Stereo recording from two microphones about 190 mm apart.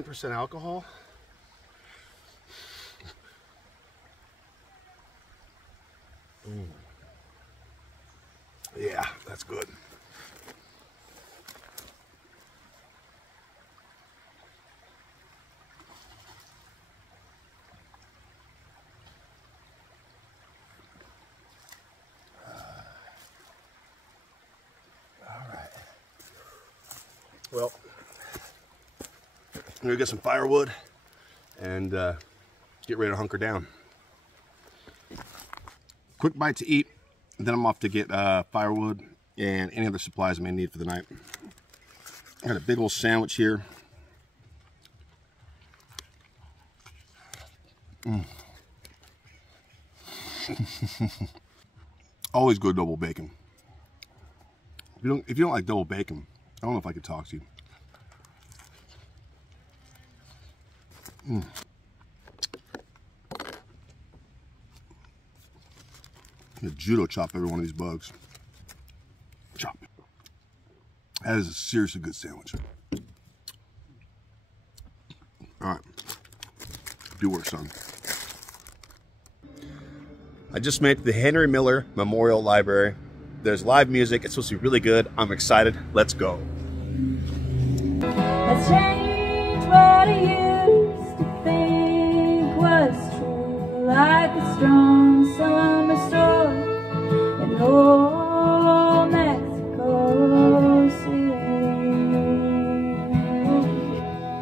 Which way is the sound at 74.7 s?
Centre (ahead or behind).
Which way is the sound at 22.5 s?
25° right (ahead or behind).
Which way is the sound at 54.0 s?
5° left (ahead or behind).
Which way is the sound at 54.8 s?
5° left (ahead or behind).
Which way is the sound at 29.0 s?
10° right (ahead or behind).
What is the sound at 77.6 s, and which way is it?
Crumpling, 15° left (ahead or behind).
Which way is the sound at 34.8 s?
10° left (ahead or behind).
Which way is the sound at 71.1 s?
5° right (ahead or behind).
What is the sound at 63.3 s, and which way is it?
Coin, 15° left (ahead or behind).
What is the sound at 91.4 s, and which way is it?
Music, 10° right (ahead or behind).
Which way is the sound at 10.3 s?
5° right (ahead or behind).